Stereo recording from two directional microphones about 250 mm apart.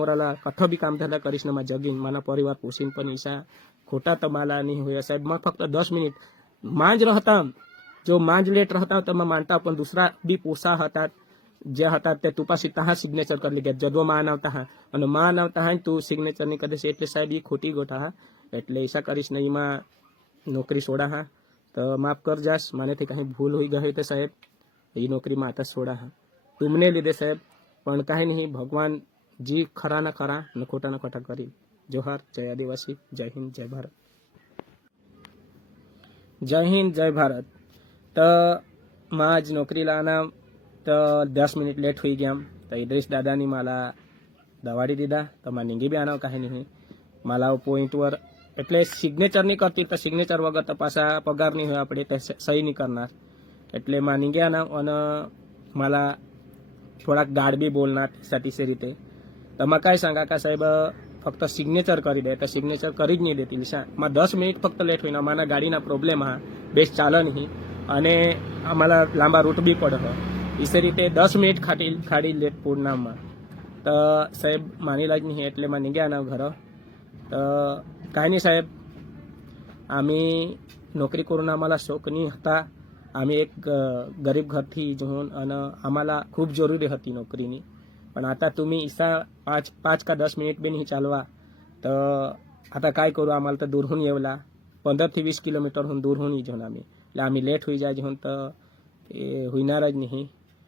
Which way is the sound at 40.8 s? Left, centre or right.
Centre.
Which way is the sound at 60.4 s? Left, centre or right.
Centre.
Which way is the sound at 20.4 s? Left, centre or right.
Centre.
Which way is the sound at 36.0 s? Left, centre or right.
Centre.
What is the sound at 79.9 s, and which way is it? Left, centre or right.
Speech, centre.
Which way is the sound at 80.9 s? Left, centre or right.
Centre.